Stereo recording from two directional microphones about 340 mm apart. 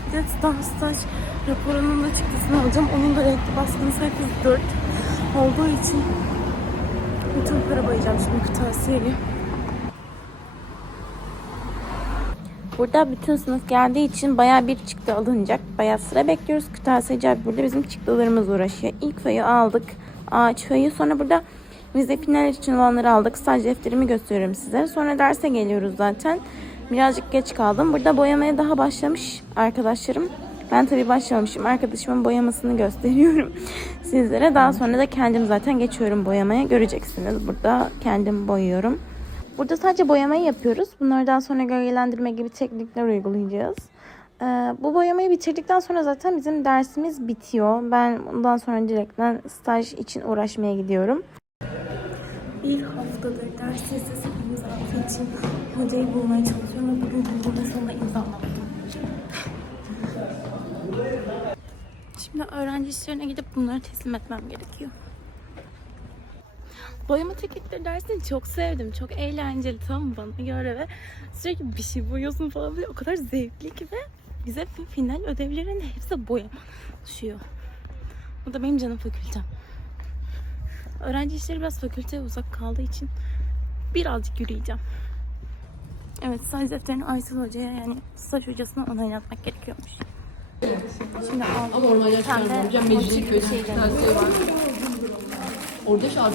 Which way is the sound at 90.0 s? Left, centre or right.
Centre.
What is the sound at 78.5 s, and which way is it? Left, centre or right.
A woman's voice, centre.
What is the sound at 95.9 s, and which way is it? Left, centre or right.
Speech, left.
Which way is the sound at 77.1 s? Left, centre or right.
Centre.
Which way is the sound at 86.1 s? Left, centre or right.
Centre.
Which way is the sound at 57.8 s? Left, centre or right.
Centre.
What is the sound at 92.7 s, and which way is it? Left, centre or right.
A woman's voice, centre.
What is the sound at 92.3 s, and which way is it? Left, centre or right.
A woman's voice, centre.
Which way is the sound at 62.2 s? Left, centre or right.
Centre.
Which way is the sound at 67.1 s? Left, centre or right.
Centre.